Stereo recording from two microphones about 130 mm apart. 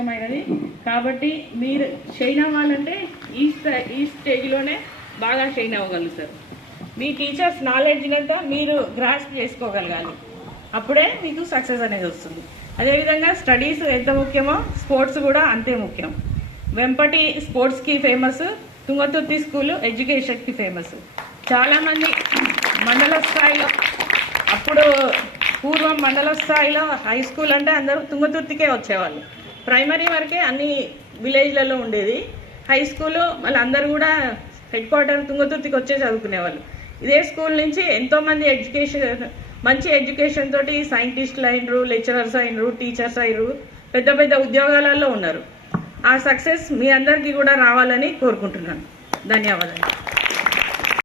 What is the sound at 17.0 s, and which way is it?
A woman's voice, 30° right (ahead or behind).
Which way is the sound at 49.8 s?
45° right (ahead or behind).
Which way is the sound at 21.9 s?
40° right (ahead or behind).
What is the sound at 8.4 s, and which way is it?
A woman's voice, 25° right (ahead or behind).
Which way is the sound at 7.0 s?
Centre (ahead or behind).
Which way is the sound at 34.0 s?
25° right (ahead or behind).